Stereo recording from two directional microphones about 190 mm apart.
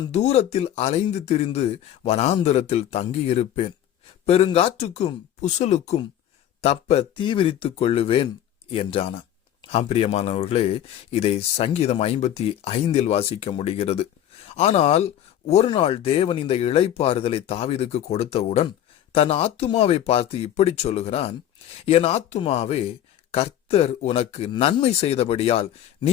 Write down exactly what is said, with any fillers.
தூரத்தில் அலைந்து திரிந்து வனாந்தரத்தில் தங்கியிருப்பேன். பெருங்காற்றுக்கும் புசலுக்கும் தப்ப தீவிரித்துக் கொள்ளுவேன் என்றான. ஆம்பிரியமானவர்களே, இதை சங்கீதம் ஐம்பத்தி ஐந்தில் வாசிக்க முடிகிறது. ஆனால் ஒரு நாள் தேவன் இந்த இளைப்பாறுதலை தாவீதுக்கு கொடுத்தவுடன் தன் ஆத்துமாவை பார்த்து இப்படி சொல்லுகிறான், என் ஆத்துமாவே, கர்த்தர் உனக்கு நன்மை செய்தபடியால் நீ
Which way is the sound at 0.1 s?
35° left (ahead or behind).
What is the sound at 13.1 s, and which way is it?
Speech, 35° left (ahead or behind).